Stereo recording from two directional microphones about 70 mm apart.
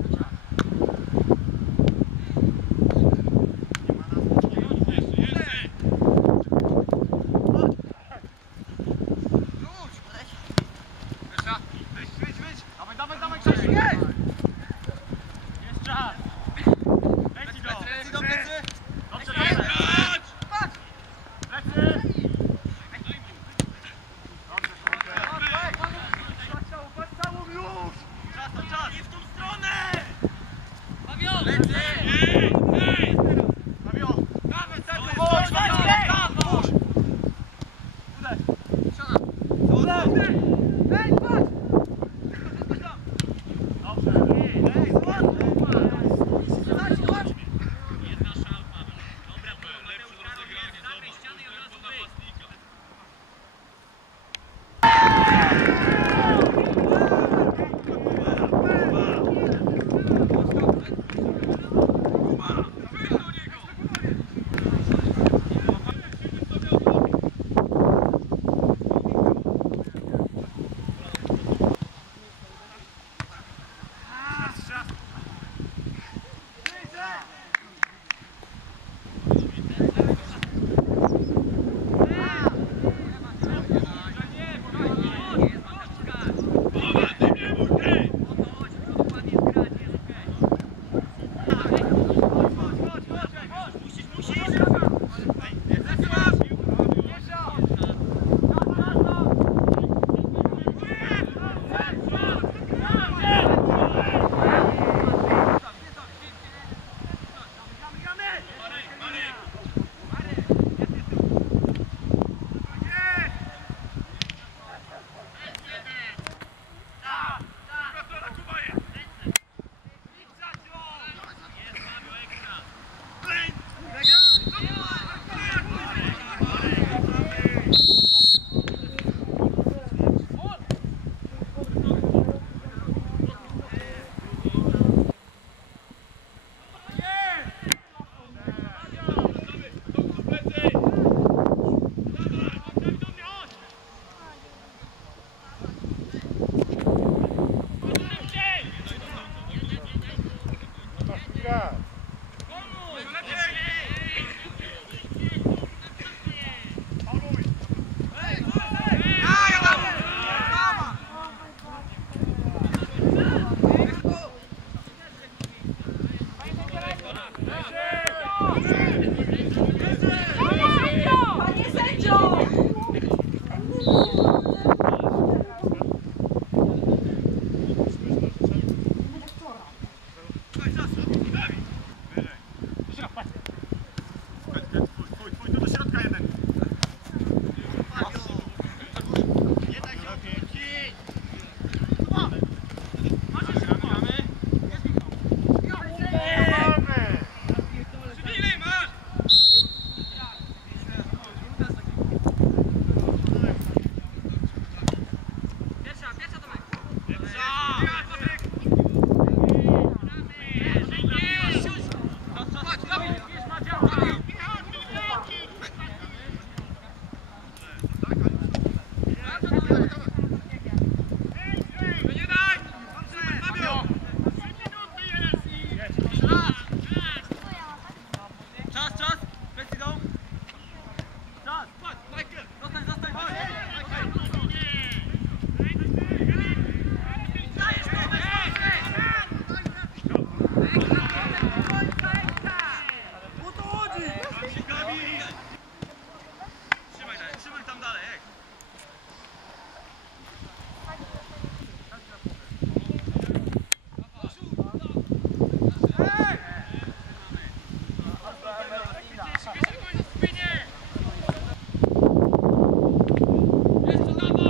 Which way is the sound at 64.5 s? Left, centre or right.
Right.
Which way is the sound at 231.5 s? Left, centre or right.
Left.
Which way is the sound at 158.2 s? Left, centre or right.
Left.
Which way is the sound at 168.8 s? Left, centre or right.
Right.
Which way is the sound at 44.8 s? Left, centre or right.
Centre.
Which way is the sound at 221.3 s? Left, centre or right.
Left.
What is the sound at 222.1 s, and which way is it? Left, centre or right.
Speech, centre.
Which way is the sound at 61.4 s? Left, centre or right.
Right.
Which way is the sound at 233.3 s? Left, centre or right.
Centre.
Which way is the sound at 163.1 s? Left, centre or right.
Right.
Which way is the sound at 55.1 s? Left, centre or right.
Right.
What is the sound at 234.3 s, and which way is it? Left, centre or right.
Clip-clop, left.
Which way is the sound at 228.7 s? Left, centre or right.
Centre.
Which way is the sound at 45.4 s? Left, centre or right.
Right.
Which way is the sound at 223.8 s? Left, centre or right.
Left.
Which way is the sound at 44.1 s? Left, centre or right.
Right.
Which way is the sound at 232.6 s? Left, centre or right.
Left.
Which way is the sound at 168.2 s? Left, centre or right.
Centre.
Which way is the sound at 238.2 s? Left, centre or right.
Centre.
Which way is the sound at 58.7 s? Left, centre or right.
Right.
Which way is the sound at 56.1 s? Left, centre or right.
Right.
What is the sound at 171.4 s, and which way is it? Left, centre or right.
Vehicle, left.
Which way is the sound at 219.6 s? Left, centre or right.
Centre.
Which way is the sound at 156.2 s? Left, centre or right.
Left.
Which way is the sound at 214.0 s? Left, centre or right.
Centre.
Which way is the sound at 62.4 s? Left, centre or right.
Right.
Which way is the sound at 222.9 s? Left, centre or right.
Left.